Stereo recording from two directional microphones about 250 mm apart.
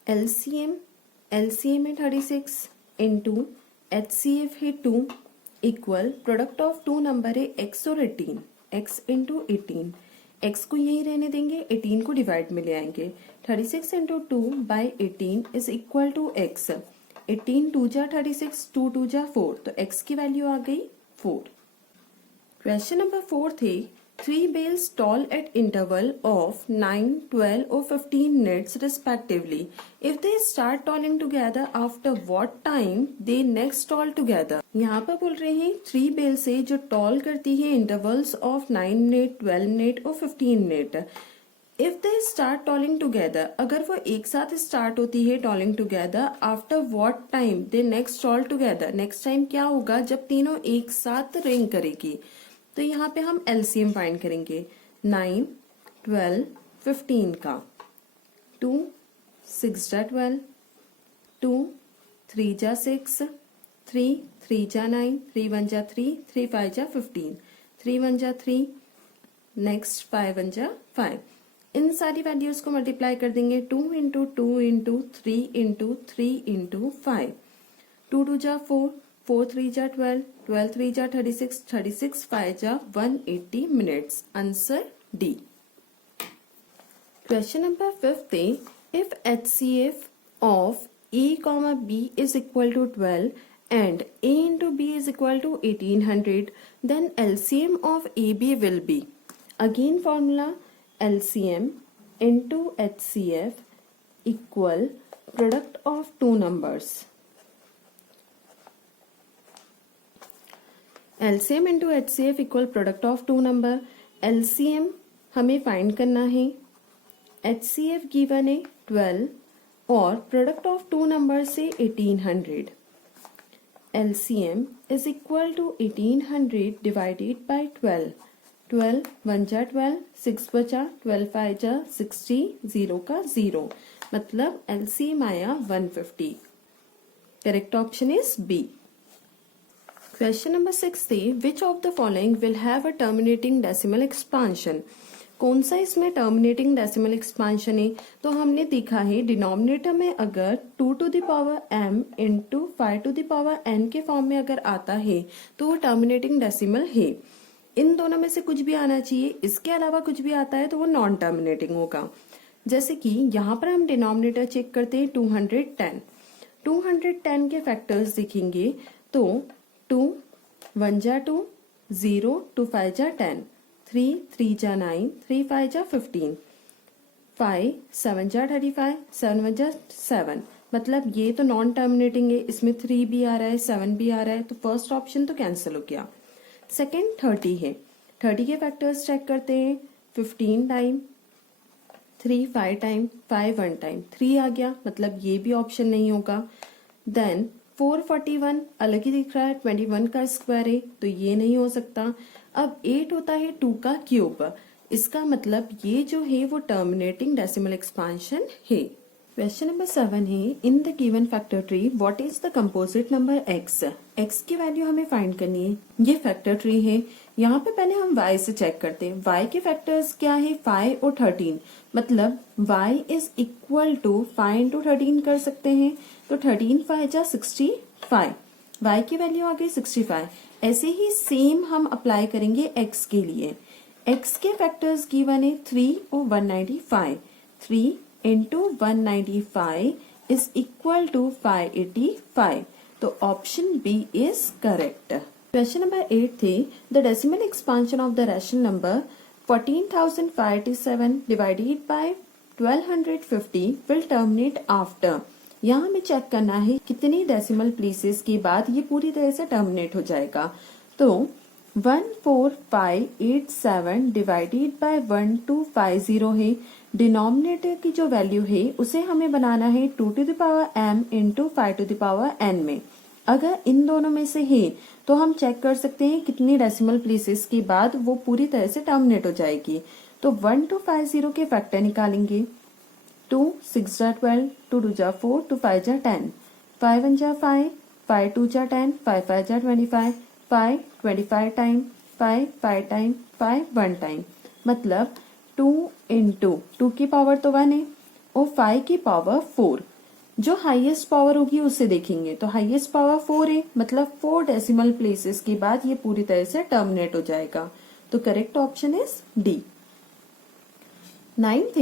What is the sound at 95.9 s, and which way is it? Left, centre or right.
A woman's voice, left.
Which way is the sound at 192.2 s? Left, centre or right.
Left.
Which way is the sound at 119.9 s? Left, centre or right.
Left.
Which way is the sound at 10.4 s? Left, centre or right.
Left.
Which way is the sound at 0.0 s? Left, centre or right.
Left.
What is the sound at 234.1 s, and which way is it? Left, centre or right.
Speech, left.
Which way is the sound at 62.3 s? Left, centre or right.
Left.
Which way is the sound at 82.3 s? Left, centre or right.
Left.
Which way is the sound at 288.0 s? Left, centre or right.
Centre.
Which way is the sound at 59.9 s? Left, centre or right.
Left.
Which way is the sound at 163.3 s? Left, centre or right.
Left.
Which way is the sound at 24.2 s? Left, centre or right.
Left.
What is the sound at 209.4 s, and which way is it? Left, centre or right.
Speech, left.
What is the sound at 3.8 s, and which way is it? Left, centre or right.
Speech, left.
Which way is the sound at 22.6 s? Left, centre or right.
Left.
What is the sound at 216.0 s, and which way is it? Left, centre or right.
Speech, left.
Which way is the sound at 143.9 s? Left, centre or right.
Left.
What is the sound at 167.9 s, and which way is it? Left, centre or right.
A woman's voice, left.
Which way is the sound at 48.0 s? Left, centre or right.
Left.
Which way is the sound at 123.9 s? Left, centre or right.
Left.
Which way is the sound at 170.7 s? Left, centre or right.
Left.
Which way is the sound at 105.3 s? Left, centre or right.
Left.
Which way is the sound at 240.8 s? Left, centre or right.
Left.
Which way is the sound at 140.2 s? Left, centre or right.
Left.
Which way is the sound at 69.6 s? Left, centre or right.
Left.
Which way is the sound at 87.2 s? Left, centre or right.
Left.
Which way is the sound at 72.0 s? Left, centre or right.
Left.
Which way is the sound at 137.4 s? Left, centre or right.
Left.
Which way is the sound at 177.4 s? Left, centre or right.
Left.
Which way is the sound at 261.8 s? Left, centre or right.
Centre.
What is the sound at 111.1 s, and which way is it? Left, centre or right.
A woman's voice, left.